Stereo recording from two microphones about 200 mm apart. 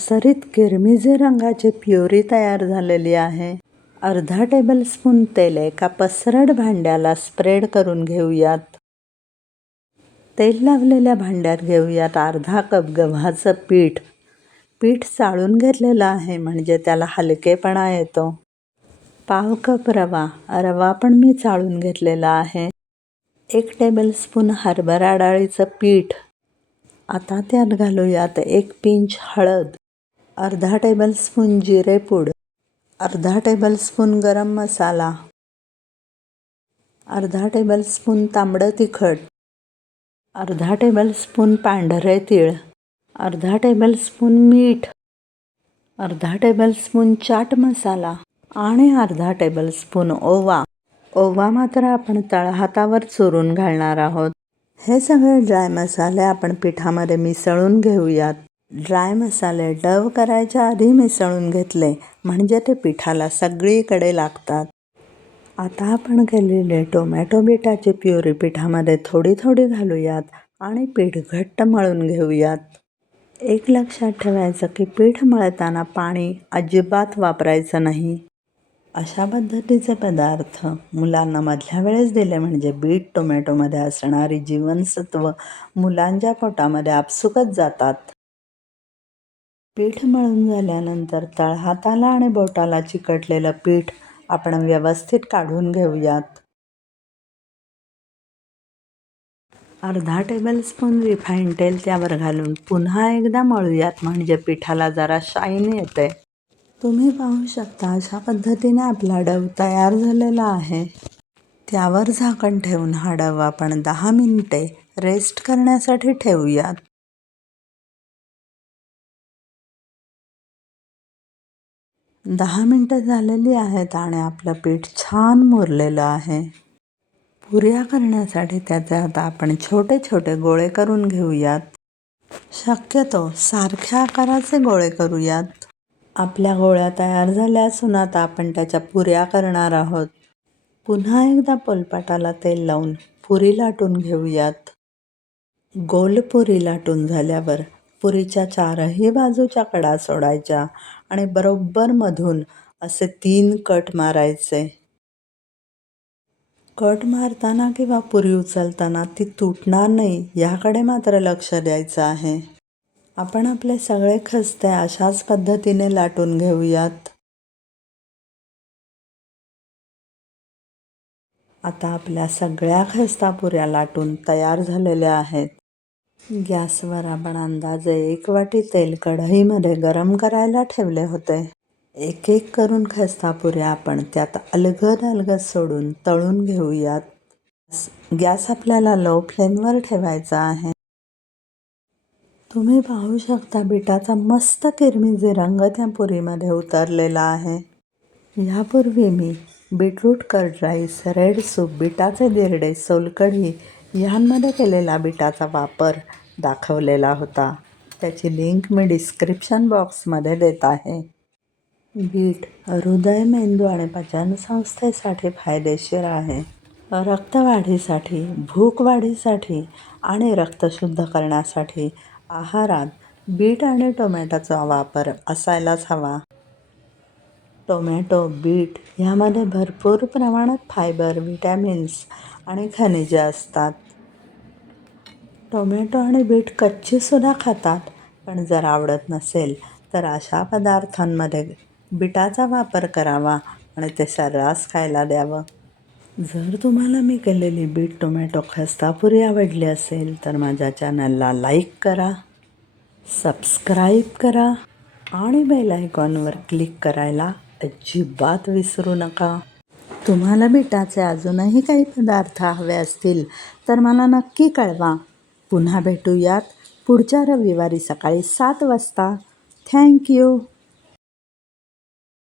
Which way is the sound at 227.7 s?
30° left (ahead or behind).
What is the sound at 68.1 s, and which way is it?
A woman's voice, 5° left (ahead or behind).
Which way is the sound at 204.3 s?
20° left (ahead or behind).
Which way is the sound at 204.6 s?
35° left (ahead or behind).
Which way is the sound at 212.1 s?
30° left (ahead or behind).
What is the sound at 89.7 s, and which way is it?
Speech, 35° left (ahead or behind).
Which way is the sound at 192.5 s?
35° left (ahead or behind).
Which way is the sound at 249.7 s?
35° left (ahead or behind).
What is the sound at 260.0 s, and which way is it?
A woman's voice, 15° left (ahead or behind).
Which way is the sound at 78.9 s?
35° left (ahead or behind).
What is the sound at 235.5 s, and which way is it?
Speech, 30° left (ahead or behind).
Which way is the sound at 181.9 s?
35° left (ahead or behind).